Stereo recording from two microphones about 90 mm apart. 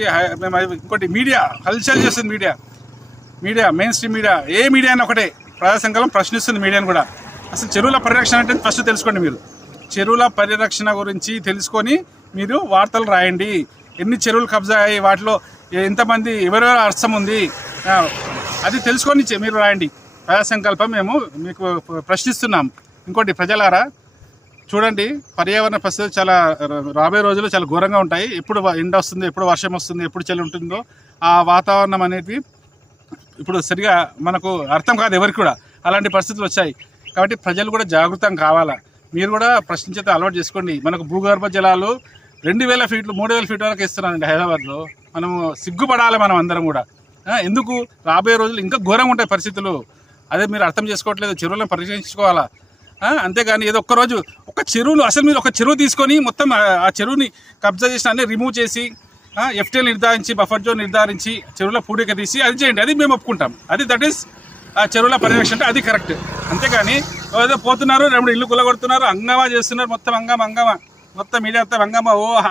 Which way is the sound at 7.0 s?
25° left (ahead or behind).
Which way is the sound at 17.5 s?
25° left (ahead or behind).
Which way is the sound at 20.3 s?
5° left (ahead or behind).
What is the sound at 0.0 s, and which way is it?
Speech, centre (ahead or behind).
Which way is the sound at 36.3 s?
10° right (ahead or behind).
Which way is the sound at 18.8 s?
Centre (ahead or behind).